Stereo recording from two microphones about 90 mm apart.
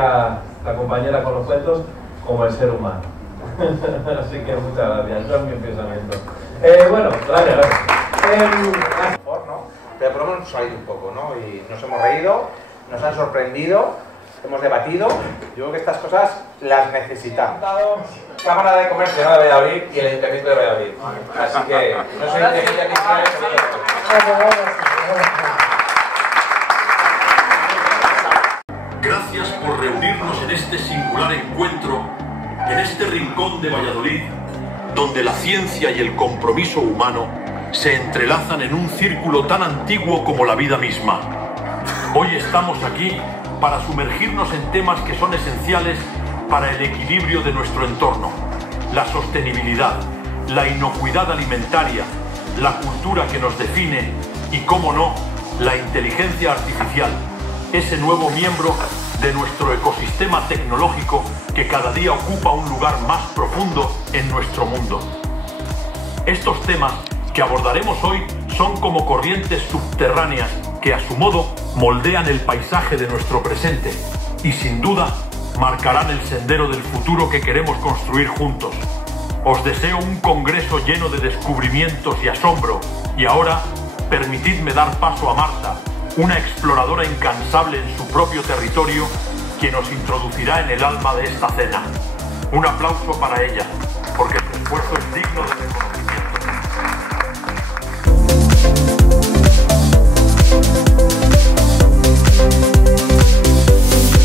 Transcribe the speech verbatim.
la compañera con los cuentos como el ser humano. Así que muchas gracias, eso es mi pensamiento. Eh, bueno, gracias, gracias. Eh, ¿no? Pero por lo menos hemos salido un poco, ¿no? Y nos hemos reído, nos han sorprendido, hemos debatido. Yo creo que estas cosas las necesitamos. Cámara de Comercio, ¿no?, de Valladolid y el Ayuntamiento de Valladolid. Así que no soy inteligencia artificial. Gracias por reunirnos en este singular encuentro, en este rincón de Valladolid, donde la ciencia y el compromiso humano se entrelazan en un círculo tan antiguo como la vida misma. Hoy estamos aquí para sumergirnos en temas que son esenciales para el equilibrio de nuestro entorno: la sostenibilidad, la inocuidad alimentaria, la cultura que nos define y, cómo no, la inteligencia artificial, ese nuevo miembro de nuestro ecosistema tecnológico que cada día ocupa un lugar más profundo en nuestro mundo. Estos temas que abordaremos hoy son como corrientes subterráneas que a su modo moldean el paisaje de nuestro presente y sin duda marcarán el sendero del futuro que queremos construir juntos. Os deseo un congreso lleno de descubrimientos y asombro, y ahora permitidme dar paso a Marta, una exploradora incansable en su propio territorio, quien os introducirá en el alma de esta cena. Un aplauso para ella, porque su esfuerzo es digno de reconocimiento.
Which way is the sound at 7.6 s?
20° right (ahead or behind).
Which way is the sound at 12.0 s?
20° left (ahead or behind).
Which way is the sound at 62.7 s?
20° left (ahead or behind).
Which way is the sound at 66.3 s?
20° left (ahead or behind).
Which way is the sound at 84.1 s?
25° left (ahead or behind).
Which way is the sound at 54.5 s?
25° left (ahead or behind).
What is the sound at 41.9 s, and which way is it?
Speech, 25° left (ahead or behind).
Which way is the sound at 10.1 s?
20° left (ahead or behind).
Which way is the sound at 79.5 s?
30° left (ahead or behind).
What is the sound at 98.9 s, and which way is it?
Music, centre (ahead or behind).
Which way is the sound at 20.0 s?
20° left (ahead or behind).